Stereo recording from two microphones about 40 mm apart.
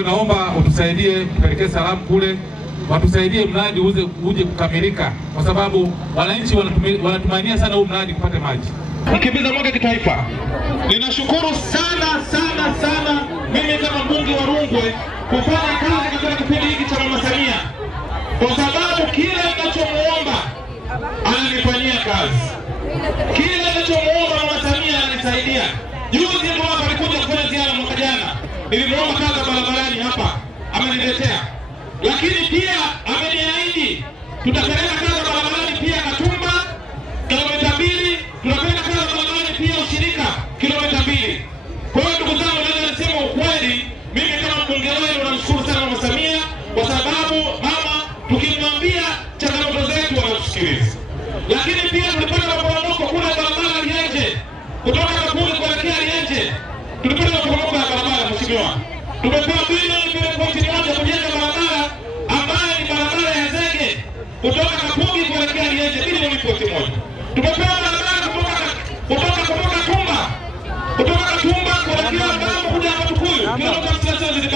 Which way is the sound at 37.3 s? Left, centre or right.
Centre.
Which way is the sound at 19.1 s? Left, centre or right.
Right.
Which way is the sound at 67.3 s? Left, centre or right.
Centre.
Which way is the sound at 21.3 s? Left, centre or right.
Centre.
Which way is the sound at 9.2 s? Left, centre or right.
Left.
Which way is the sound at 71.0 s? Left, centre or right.
Centre.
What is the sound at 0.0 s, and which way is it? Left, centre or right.
A man's voice, right.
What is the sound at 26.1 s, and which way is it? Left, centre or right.
A man's voice, right.